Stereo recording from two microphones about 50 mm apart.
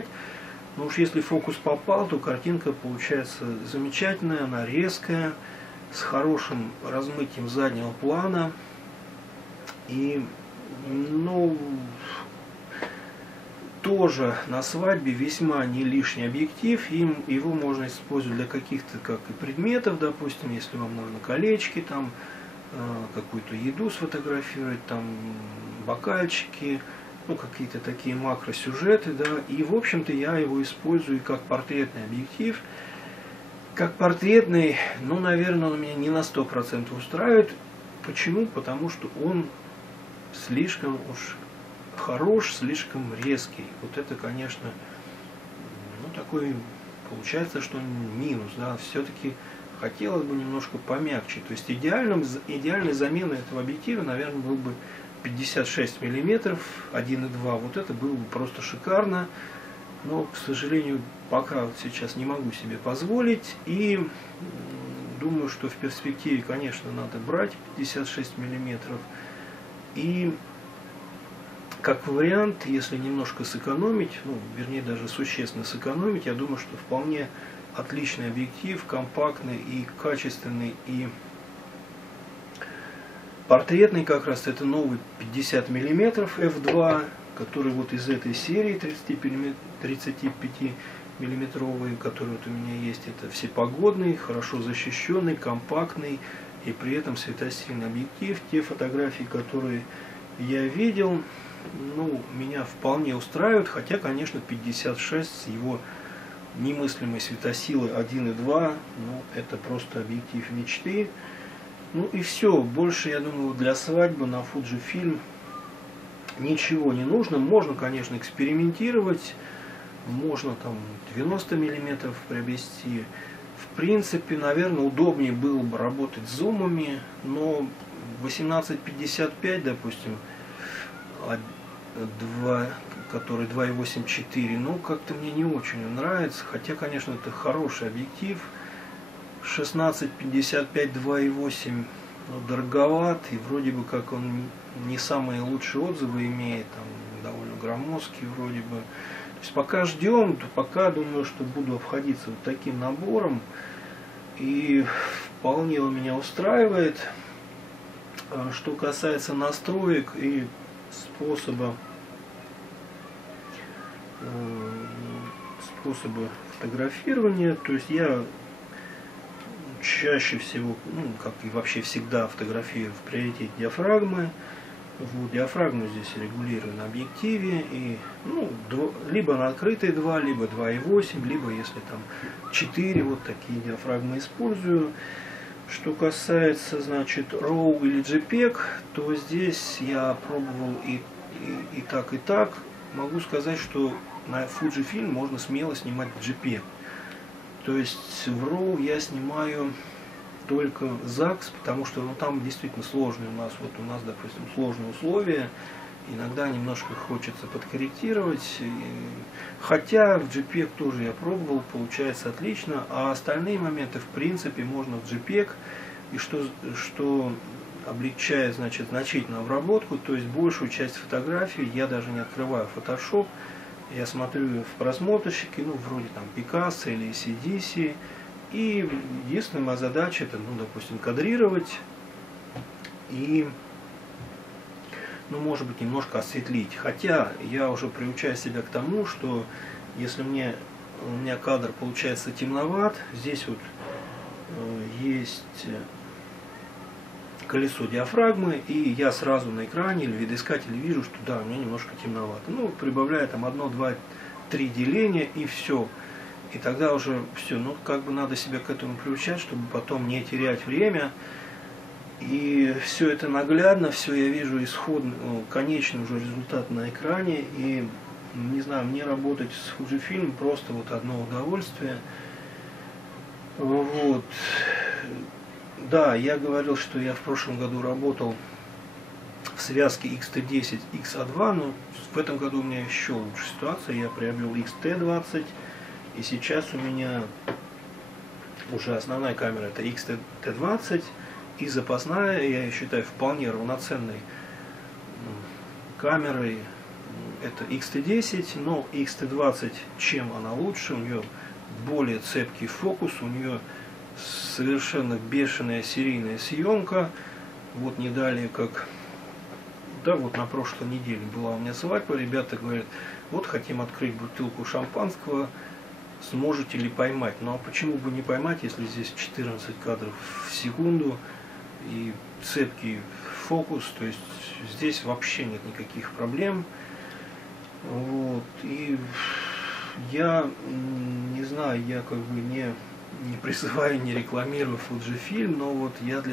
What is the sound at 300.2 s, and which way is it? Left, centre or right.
Speech, left.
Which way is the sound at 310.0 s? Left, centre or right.
Centre.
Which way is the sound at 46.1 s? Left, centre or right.
Centre.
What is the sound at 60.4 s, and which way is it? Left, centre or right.
Speech, centre.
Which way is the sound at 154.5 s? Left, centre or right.
Centre.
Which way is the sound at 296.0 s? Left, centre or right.
Centre.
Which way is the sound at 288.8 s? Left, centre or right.
Centre.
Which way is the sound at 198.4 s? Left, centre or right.
Centre.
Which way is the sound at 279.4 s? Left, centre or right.
Centre.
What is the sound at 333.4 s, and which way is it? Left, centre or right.
Speech, centre.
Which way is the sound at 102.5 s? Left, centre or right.
Centre.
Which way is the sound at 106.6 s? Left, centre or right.
Centre.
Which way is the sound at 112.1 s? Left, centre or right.
Centre.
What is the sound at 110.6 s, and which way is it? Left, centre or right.
Speech, centre.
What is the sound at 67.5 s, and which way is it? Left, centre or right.
Speech, centre.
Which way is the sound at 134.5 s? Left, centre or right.
Centre.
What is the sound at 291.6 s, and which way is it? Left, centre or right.
Speech, centre.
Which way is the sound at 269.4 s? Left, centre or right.
Centre.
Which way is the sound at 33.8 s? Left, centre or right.
Centre.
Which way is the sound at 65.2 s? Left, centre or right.
Centre.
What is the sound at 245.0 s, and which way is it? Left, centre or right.
Speech, centre.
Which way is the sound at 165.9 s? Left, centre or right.
Centre.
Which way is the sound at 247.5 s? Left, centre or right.
Centre.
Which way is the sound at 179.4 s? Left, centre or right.
Centre.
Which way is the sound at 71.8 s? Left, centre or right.
Centre.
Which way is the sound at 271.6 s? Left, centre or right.
Centre.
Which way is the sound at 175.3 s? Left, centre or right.
Centre.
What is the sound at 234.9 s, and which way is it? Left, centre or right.
Speech, centre.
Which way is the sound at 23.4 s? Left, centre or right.
Centre.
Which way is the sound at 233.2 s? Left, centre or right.
Centre.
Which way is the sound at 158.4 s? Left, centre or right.
Centre.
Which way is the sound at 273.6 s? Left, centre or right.
Centre.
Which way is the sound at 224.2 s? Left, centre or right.
Centre.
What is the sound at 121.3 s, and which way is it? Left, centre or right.
Speech, centre.